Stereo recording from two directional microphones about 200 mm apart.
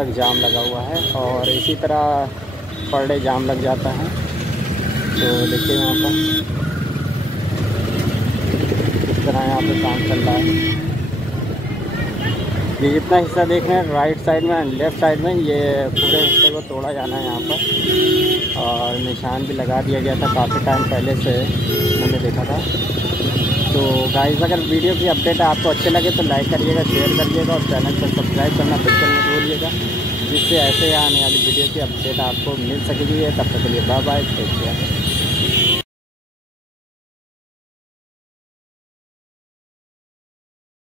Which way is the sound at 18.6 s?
5° left (ahead or behind).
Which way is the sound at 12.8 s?
Centre (ahead or behind).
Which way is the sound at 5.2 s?
Centre (ahead or behind).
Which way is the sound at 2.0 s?
5° left (ahead or behind).